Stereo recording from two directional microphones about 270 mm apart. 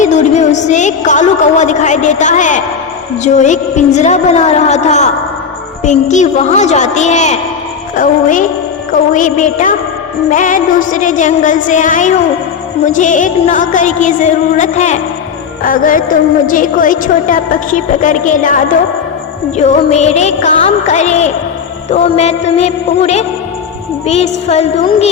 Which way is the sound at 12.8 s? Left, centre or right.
Left.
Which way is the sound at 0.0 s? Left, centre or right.
Left.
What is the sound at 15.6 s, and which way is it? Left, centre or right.
Music, left.